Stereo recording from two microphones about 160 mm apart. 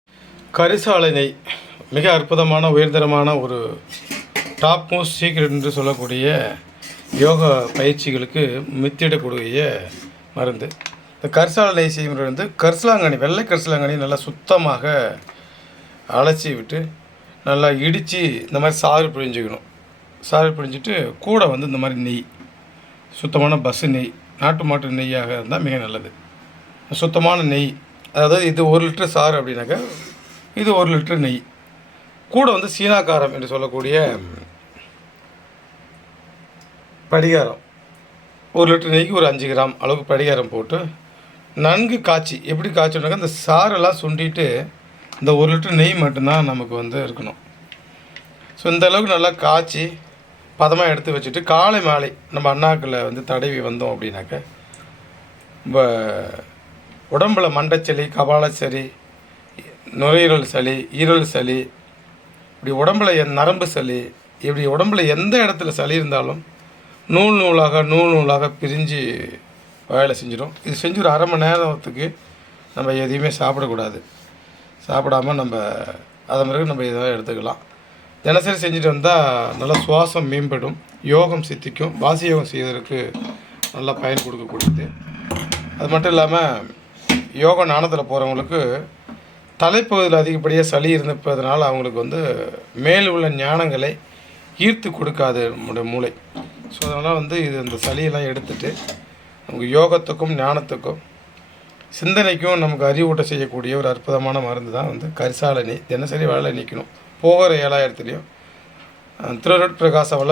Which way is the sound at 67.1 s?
5° left (ahead or behind).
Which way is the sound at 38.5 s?
10° left (ahead or behind).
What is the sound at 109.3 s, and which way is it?
A man's voice, centre (ahead or behind).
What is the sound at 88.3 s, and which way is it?
A man's voice, 5° left (ahead or behind).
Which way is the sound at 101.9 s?
5° left (ahead or behind).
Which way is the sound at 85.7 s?
Centre (ahead or behind).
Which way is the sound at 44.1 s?
Centre (ahead or behind).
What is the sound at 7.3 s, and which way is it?
Speech, 10° left (ahead or behind).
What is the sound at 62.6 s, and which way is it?
A man's voice, 10° left (ahead or behind).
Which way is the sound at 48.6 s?
Centre (ahead or behind).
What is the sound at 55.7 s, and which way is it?
A man's voice, 10° left (ahead or behind).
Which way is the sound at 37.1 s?
15° left (ahead or behind).